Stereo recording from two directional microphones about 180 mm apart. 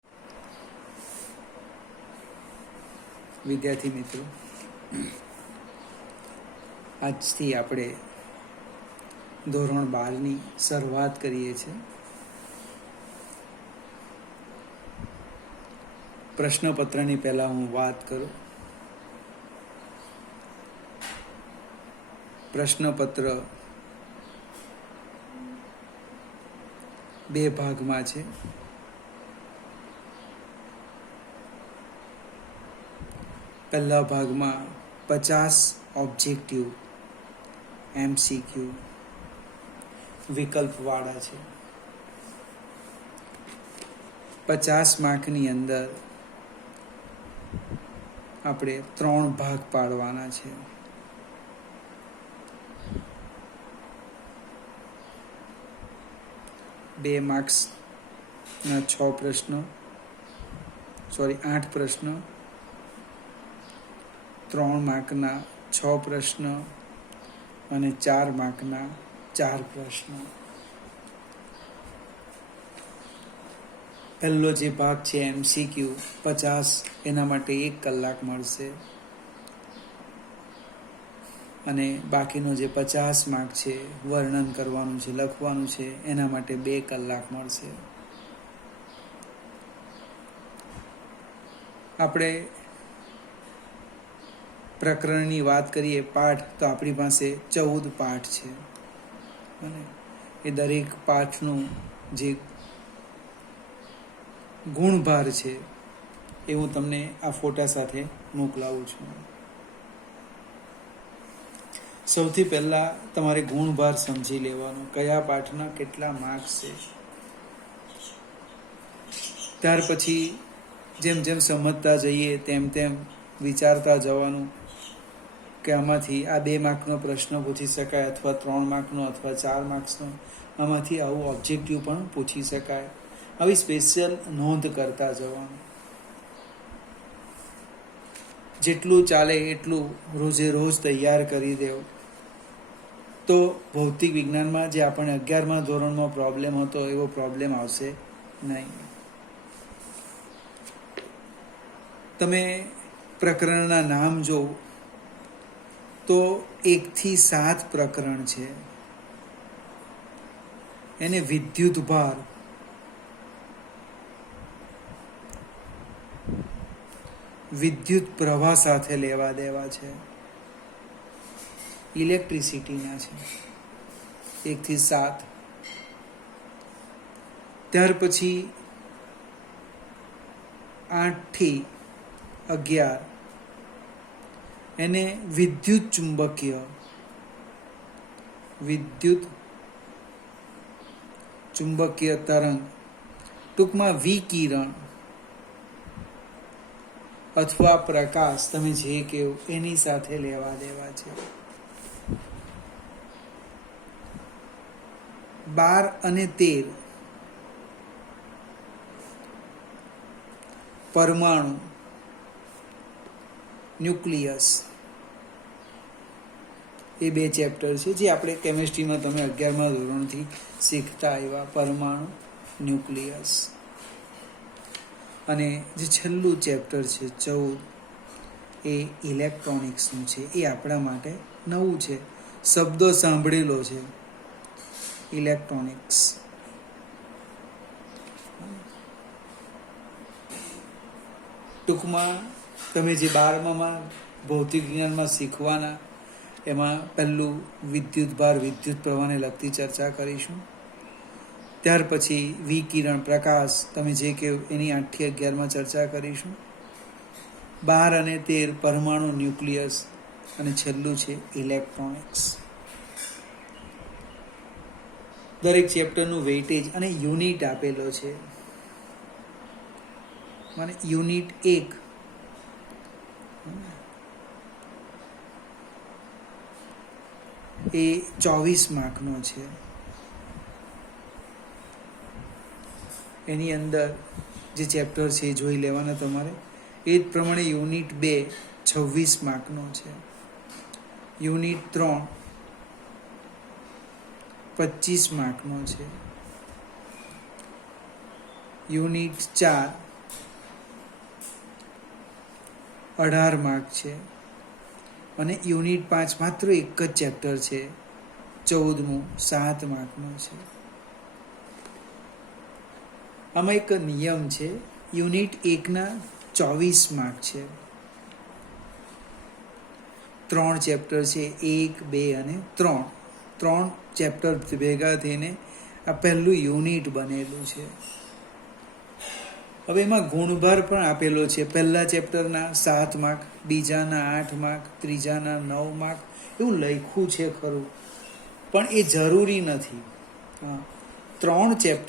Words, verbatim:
વિદ્યાર્થી મિત્રો, આજથી આપણે ધોરણ બારની શરૂઆત કરીએ છીએ. પ્રશ્નપત્રની પહેલા હું વાત કરું. પ્રશ્નપત્ર બે ભાગમાં છે. પહેલા ભાગમાં પચાસ ઓબ્જેક્ટિવ એમસીક્યુ વિકલ્પવાળા છે. પચાસ માર્કની અંદર આપણે ત્રણ ભાગ પાડવાના છે. બે માર્ક્સના છ પ્રશ્નો સોરી આઠ પ્રશ્ન, ત્રણ માર્કના છ પ્રશ્ન અને ચાર માર્કના ચાર પ્રશ્ન. પહેલો જે ભાગ છે એમસીક્યુ પચાસ, એના માટે એક કલાક મળશે અને બાકીનો જે પચાસ માર્ક છે વર્ણન કરવાનું છે, લખવાનું છે, એના માટે બે કલાક મળશે. આપણે પ્રકરણની વાત કરીએ, પાઠ, તો આપણી પાસે ચૌદ પાઠ છે અને એ દરેક પાઠનું જે ગુણભાર છે એ હું તમને આ ફોટા સાથે મોકલાવું છું. સૌથી પહેલા તમારે ગુણભાર સમજી લેવાનો, કયા પાઠના કેટલા માર્ક્સ છે. ત્યાર પછી જેમ જેમ સમજતા જઈએ તેમ તેમ વિચારતા જવાનું કે આમાંથી આ બે માર્કનો પ્રશ્ન પૂછી શકાય, અથવા ત્રણ માર્કનો, અથવા ચાર માર્ક્સનો, આમાંથી આવું ઓબ્જેક્ટિવ પણ પૂછી શકાય. આવી સ્પેશિયલ નોંધ કરતા જવાનું. જેટલું ચાલે એટલું રોજે રોજ તૈયાર કરી દેવું. તો ભૌતિક વિજ્ઞાનમાં જે આપણને અગિયારમા ધોરણમાં પ્રોબ્લેમ હતો એવો પ્રોબ્લેમ આવશે નહીં. તમે પ્રકરણના નામ જો તો એકથી સાત પ્રકરણ છે. એને વિદ્યુત ભાર, વિદ્યુત પ્રવાહ સાથે લેવા દેવા છે, ઇલેક્ટ્રિસિટીના છે. એકથી સાત. ત્યાર પછી આઠથી અગિયાર એને વિદ્યુત ચુંબકીય, વિદ્યુત ચુંબકીય તરંગ, ટૂંકમાં વિકિરણ અથવા પ્રકાશ, તમે જે કહો એની સાથે લેવા દેવા છે. બાર અને તેર પરમાણુ, ન્યુક્લિયસ, એ બે ચેપ્ટર છે જે આપણે કેમિસ્ટ્રીમાં તમે અગિયારમા ધોરણથી શીખતા આવ્યા. પરમાણુ, ન્યુક્લિયસ. અને જે છેલ્લું ચેપ્ટર છે ચૌદ, એ ઇલેક્ટ્રોનિક્સનું છે. એ આપણા માટે નવું છે, શબ્દો સાંભળેલો છે, ઇલેક્ટ્રોનિક્સ. ટૂંકમાં તમે જે બારમામાં ભૌતિક વિજ્ઞાનમાં શીખવાના, એમાં પહેલું વિદ્યુત ભાર, વિદ્યુત પ્રવાહને લગતી ચર્ચા કરીશું. ત્યાર પછી વિકિરણ, પ્રકાશ, તમે જે કહો એની આઠથી અગિયારમાં ચર્ચા કરીશું. બાર અને તેર પરમાણુ, ન્યુક્લિયસ, અને છેલ્લું છે ઇલેક્ટ્રોનિક્સ. દરેક ચેપ્ટરનું વેઇટેજ અને યુનિટ આપેલો છે. મને યુનિટ એક એ ચોવીસ માર્કનો છે. એની અંદર જે ચેપ્ટર છે એ જોઈ લેવાના તમારે. એ જ પ્રમાણે યુનિટ બે છવ્વીસ માર્કનો છે. યુનિટ ત્રણ પચીસ માર્કનો છે. યુનિટ ચાર અઢાર માર્ક છે. અને યુનિટ પાંચ માત્ર એક જ ચેપ્ટર છે, ચૌદમું, સાત માર્કનો છે. આમાં એક નિયમ છે, યુનિટ એકના ચોવીસ માર્ક છે. ત્રણ ચેપ્ટર છે, એક, બે અને ત્રણ. ત્રણ ચેપ્ટર ભેગા થઈને આ પહેલું યુનિટ બનેલું છે. હવે એમાં ગુણભાર પણ આપેલો છે. પહેલા ચેપ્ટરના સાત માર્ક, બીજાના આઠ માર્ક, ત્રીજાના નવ માર્ક, એવું લખ્યું છે ખરું, પણ એ જરૂરી નથી. હા, ત્રણ ચેપ્ટર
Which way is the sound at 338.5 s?
45° right (ahead or behind).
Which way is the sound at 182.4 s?
55° right (ahead or behind).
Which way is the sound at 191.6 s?
55° right (ahead or behind).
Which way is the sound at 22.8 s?
60° right (ahead or behind).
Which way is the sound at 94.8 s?
60° right (ahead or behind).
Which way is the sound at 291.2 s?
60° right (ahead or behind).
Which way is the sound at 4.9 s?
50° right (ahead or behind).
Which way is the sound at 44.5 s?
60° right (ahead or behind).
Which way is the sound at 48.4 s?
60° right (ahead or behind).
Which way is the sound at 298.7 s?
55° right (ahead or behind).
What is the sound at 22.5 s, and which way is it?
Speech, 60° right (ahead or behind).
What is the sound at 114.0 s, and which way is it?
Speech, 40° right (ahead or behind).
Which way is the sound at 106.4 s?
40° right (ahead or behind).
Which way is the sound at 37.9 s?
60° right (ahead or behind).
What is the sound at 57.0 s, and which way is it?
Speech, 60° right (ahead or behind).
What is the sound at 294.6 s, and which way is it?
Speech, 60° right (ahead or behind).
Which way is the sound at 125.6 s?
50° right (ahead or behind).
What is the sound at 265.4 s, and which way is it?
Speech, 40° right (ahead or behind).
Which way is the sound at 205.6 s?
60° right (ahead or behind).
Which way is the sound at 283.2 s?
60° right (ahead or behind).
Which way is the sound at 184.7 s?
55° right (ahead or behind).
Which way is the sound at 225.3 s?
60° right (ahead or behind).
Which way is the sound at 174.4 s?
55° right (ahead or behind).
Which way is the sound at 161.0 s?
55° right (ahead or behind).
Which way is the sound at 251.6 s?
55° right (ahead or behind).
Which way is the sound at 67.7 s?
55° right (ahead or behind).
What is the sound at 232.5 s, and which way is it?
Speech, 60° right (ahead or behind).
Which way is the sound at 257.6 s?
55° right (ahead or behind).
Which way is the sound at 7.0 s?
50° right (ahead or behind).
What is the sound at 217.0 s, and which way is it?
Speech, 50° right (ahead or behind).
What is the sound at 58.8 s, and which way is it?
Speech, 60° right (ahead or behind).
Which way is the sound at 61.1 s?
60° right (ahead or behind).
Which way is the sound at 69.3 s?
55° right (ahead or behind).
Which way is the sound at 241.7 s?
45° right (ahead or behind).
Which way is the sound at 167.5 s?
55° right (ahead or behind).